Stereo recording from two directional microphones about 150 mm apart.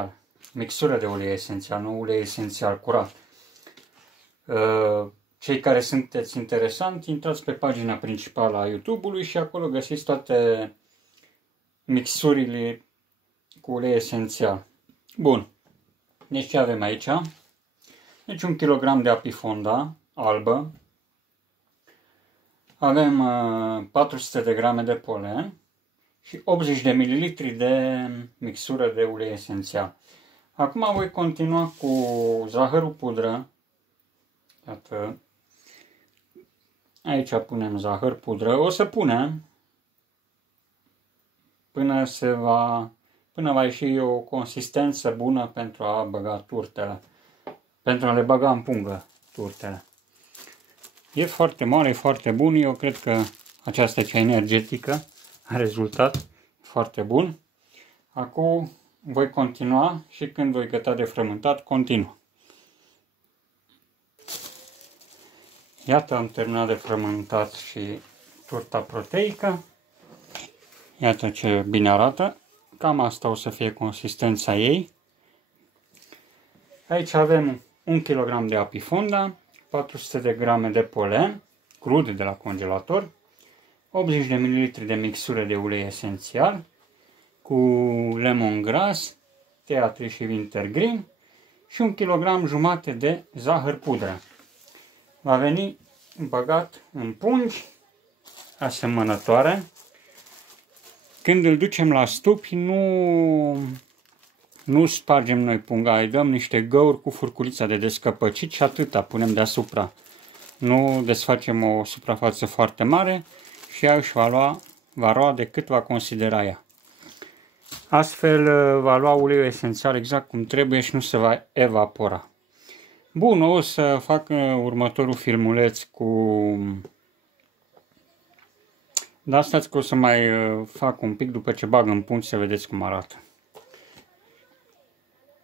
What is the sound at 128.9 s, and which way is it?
Speech, 40° right (ahead or behind).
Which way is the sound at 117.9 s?
15° right (ahead or behind).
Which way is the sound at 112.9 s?
40° right (ahead or behind).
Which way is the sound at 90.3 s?
30° right (ahead or behind).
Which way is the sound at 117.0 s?
30° right (ahead or behind).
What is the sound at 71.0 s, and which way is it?
Speech, 40° right (ahead or behind).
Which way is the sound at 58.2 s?
50° right (ahead or behind).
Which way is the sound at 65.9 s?
40° right (ahead or behind).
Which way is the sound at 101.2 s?
40° right (ahead or behind).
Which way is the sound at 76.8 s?
25° right (ahead or behind).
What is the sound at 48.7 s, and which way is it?
Speech, 10° right (ahead or behind).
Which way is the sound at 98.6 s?
5° right (ahead or behind).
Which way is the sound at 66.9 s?
25° right (ahead or behind).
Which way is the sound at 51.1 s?
35° right (ahead or behind).